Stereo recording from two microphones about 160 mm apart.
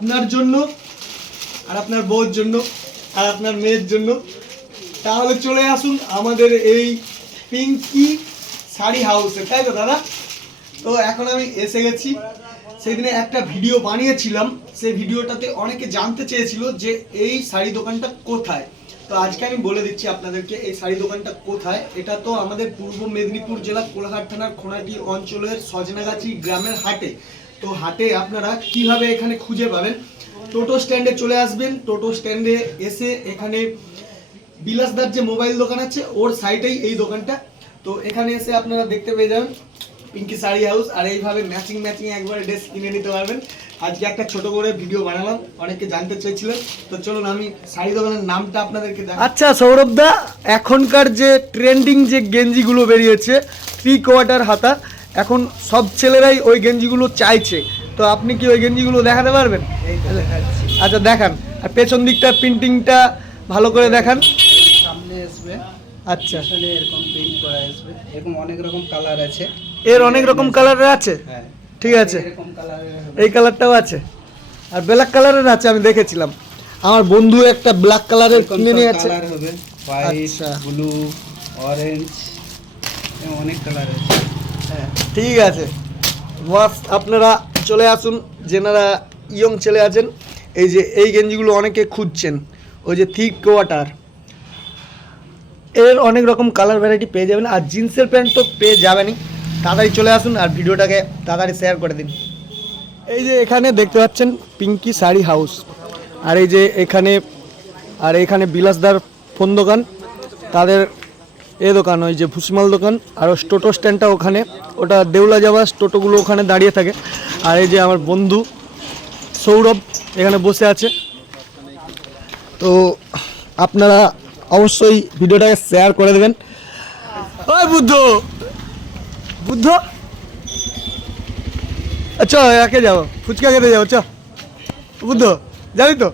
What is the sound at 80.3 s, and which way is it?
Speech, 5° right (ahead or behind).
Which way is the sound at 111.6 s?
15° right (ahead or behind).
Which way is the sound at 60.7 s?
5° left (ahead or behind).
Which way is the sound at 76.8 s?
35° left (ahead or behind).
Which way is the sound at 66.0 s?
20° left (ahead or behind).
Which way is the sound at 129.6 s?
20° right (ahead or behind).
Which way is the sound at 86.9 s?
15° left (ahead or behind).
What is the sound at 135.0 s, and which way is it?
A man's voice, 15° right (ahead or behind).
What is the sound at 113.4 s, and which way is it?
Speech, 15° right (ahead or behind).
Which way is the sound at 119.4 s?
20° right (ahead or behind).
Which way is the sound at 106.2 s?
15° right (ahead or behind).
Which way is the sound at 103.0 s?
20° right (ahead or behind).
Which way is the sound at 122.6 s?
25° left (ahead or behind).